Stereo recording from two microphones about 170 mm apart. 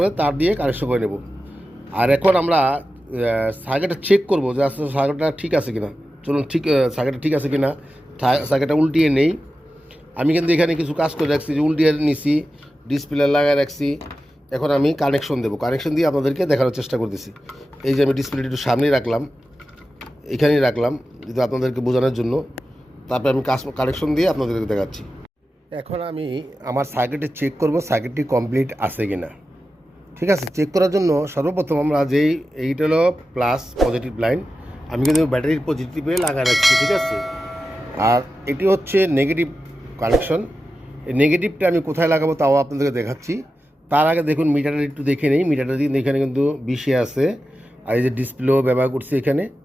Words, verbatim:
তার দিয়ে কানেকশন করে নেব। আর এখন আমরা সার্কিটটা চেক করবো যে আসলে সার্কিটটা ঠিক আছে কিনা। চলুন ঠিক সার্কিটটা ঠিক আছে কিনা, সার্কিটটা উল্টিয়ে নেই। আমি কিন্তু এখানে কিছু কাজ করে রাখছি, যে উল্টিয়ে নিছি, ডিসপ্লে লাগায় রাখছি। এখন আমি কানেকশন দেবো, কানেকশন দিয়ে আপনাদেরকে দেখানোর চেষ্টা করতেছি। এই যে আমি ডিসপ্লেটা একটু সামনেই রাখলাম, এখানেই রাখলাম যদি আপনাদেরকে বোঝানোর জন্য। তারপরে আমি কাজ কানেকশন দিয়ে আপনাদেরকে দেখাচ্ছি। এখন আমি আমার সার্কিটে চেক করব সার্কিটটি কমপ্লিট আছে কি না। ঠিক আছে, চেক করার জন্য সর্বপ্রথম আমরা যেই এইটা হলো প্লাস পজিটিভ লাইন, আমি কিন্তু ব্যাটারির পজিটিভে লাগা রাখছি। ঠিক আছে, আর এটি হচ্ছে নেগেটিভ কানেকশন। এই নেগেটিভটা আমি কোথায় লাগাবো তাও আপনাদেরকে দেখাচ্ছি। তার আগে দেখুন মিটারটা একটু দেখে নেই। মিটারটা দিয়ে এখানে কিন্তু বিশে আছে, আর এই যে ডিসপ্লেও ব্যবহার করছি এখানে।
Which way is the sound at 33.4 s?
Centre (ahead or behind).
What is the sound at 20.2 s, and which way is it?
Speech, centre (ahead or behind).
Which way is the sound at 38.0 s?
15° right (ahead or behind).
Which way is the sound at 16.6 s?
5° right (ahead or behind).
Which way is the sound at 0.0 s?
10° right (ahead or behind).